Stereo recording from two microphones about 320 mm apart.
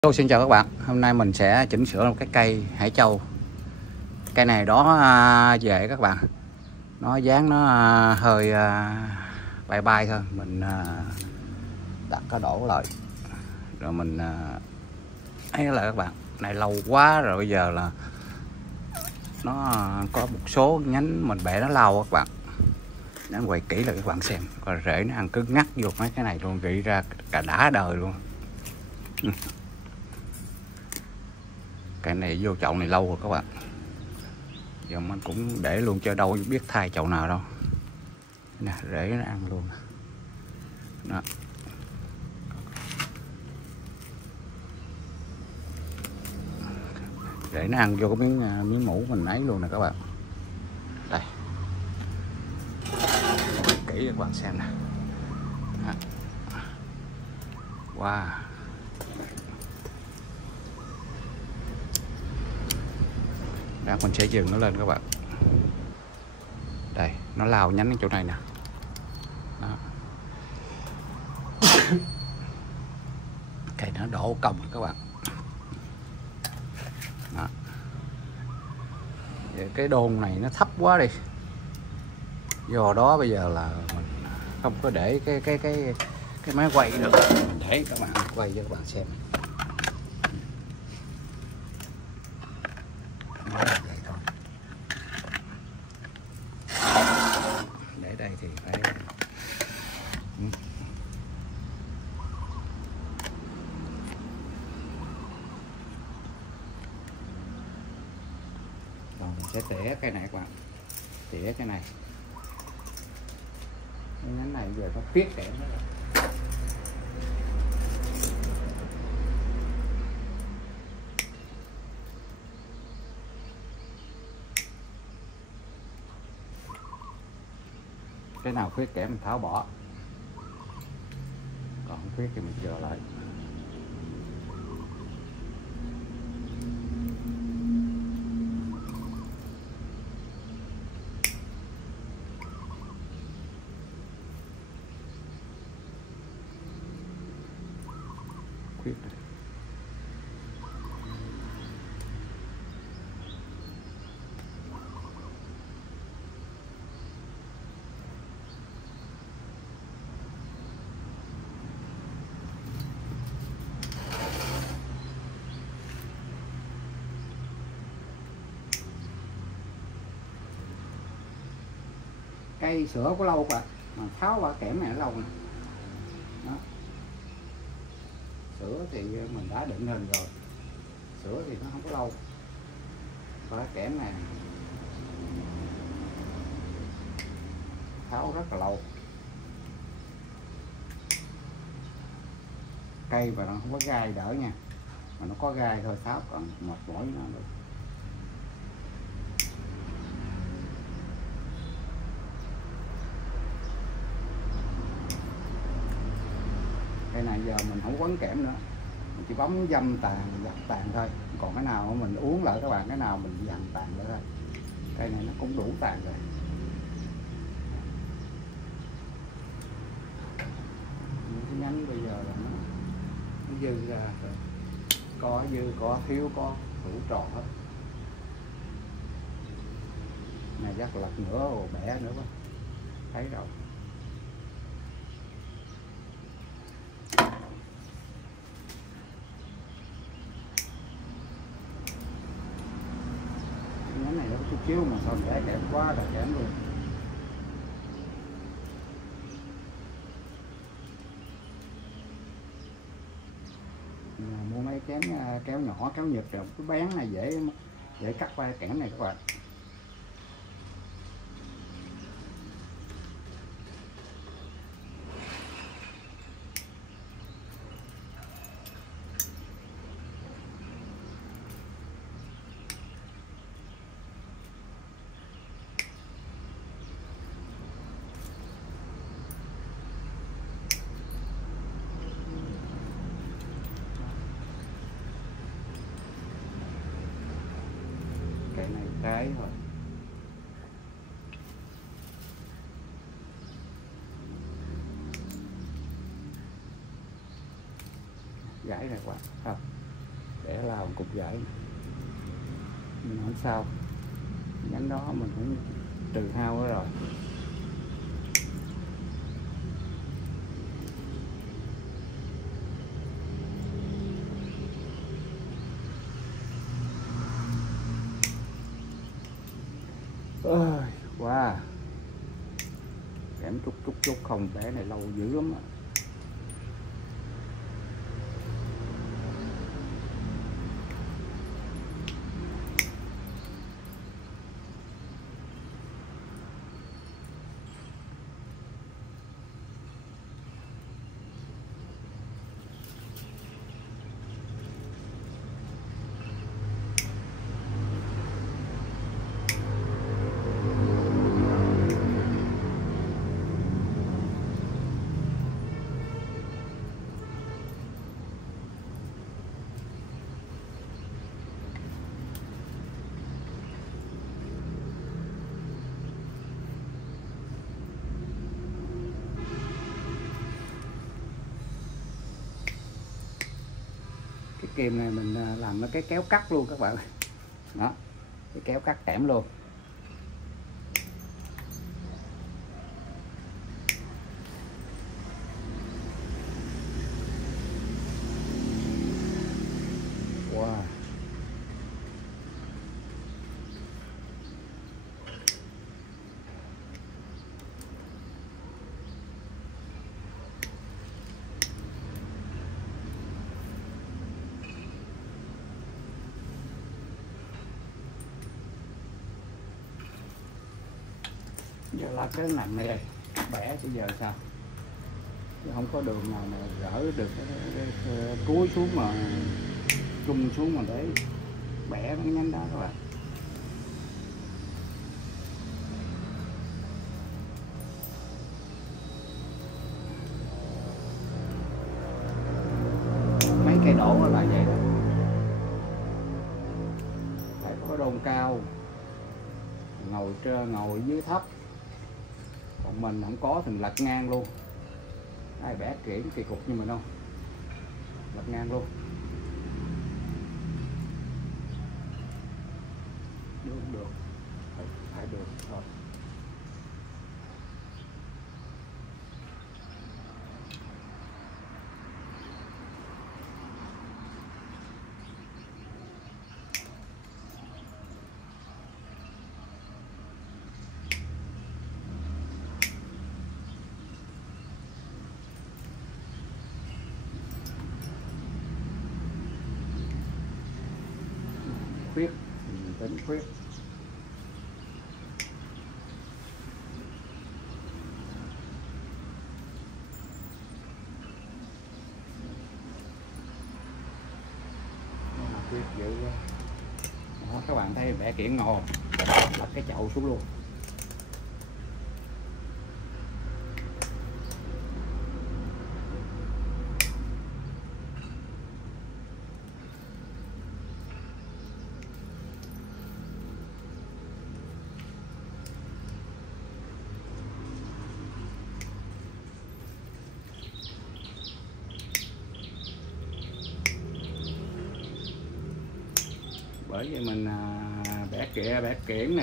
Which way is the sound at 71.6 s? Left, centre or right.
Centre.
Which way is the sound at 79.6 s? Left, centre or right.
Centre.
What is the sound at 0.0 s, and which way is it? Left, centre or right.
Speech, centre.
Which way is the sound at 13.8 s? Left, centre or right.
Centre.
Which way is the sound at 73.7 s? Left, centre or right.
Centre.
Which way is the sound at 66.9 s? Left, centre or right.
Right.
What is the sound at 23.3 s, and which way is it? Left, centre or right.
Speech, centre.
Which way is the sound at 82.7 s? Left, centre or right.
Centre.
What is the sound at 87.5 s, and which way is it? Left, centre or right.
Speech, left.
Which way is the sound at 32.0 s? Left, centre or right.
Centre.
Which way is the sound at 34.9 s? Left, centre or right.
Centre.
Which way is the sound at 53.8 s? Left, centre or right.
Centre.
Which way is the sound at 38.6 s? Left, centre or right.
Centre.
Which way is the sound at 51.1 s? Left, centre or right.
Centre.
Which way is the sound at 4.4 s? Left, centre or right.
Centre.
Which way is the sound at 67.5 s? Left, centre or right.
Right.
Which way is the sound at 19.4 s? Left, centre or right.
Centre.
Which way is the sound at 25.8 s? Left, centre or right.
Centre.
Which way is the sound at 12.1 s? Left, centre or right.
Centre.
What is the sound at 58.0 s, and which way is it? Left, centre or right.
Speech, centre.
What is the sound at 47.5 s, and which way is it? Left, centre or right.
Speech, centre.